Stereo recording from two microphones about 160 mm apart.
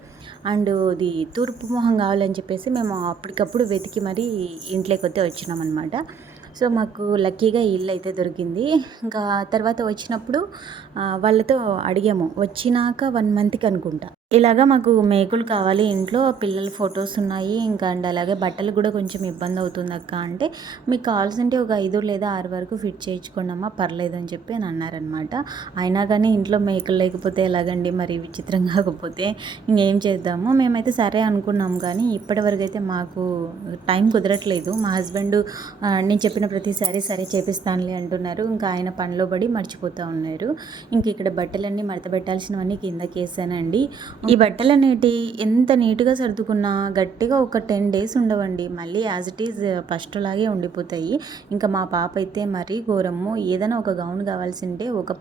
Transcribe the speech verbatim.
And ఇది తూర్పు మొహం కావాలని చెప్పేసి మేము అప్పటికప్పుడు వెతికి మరీ ఇంట్లోకి వస్తే వచ్చినాం అనమాట. సో మాకు లక్కీగా ఇల్లు అయితే దొరికింది. ఇంకా తర్వాత వచ్చినప్పుడు వాళ్ళతో అడిగాము, వచ్చినాక వన్ మంత్కి అనుకుంటా ఇలాగా మాకు మేకులు కావాలి, ఇంట్లో పిల్లల ఫొటోస్ ఉన్నాయి, ఇంకా అండ్ అలాగే బట్టలు కూడా కొంచెం ఇబ్బంది అవుతుంది అక్క అంటే, మీకు కావాల్సింటే ఒక ఐదు లేదా ఆరు వరకు ఫిట్ చేయించుకోండి అమ్మా, పర్లేదు అని చెప్పి అని అన్నారనమాట. అయినా కానీ ఇంట్లో మేకులు లేకపోతే ఎలాగండి, మరి విచిత్రం కాకపోతే ఇంకేం చేద్దాము. మేమైతే సరే అనుకున్నాం, కానీ ఇప్పటివరకు అయితే మాకు టైం కుదరట్లేదు. మా హస్బెండ్ నేను చెప్పిన ప్రతిసారి సరే చేపిస్తానులే అంటున్నారు, ఇంకా ఆయన పనిలో పడి మర్చిపోతూ ఉన్నారు. ఇంక ఇక్కడ బట్టలన్నీ మడత పెట్టాల్సినవన్నీ కిందకి వేసానండి. ఈ బట్టలు అనేటి ఎంత నీట్గా సర్దుకున్నా గట్టిగా ఒక టెన్ డేస్ ఉండవండి, మళ్ళీ యాజ్ ఇట్ ఈజ్ ఫస్ట్ లాగే ఉండిపోతాయి. ఇంకా మా పాప అయితే మరీ ఘోరము, ఏదైనా ఒక గౌన్ కావాల్సింటే ఒక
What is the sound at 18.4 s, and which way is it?
A woman's voice, 30° right (ahead or behind).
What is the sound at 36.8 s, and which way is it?
A woman's voice, 25° right (ahead or behind).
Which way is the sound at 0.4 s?
30° right (ahead or behind).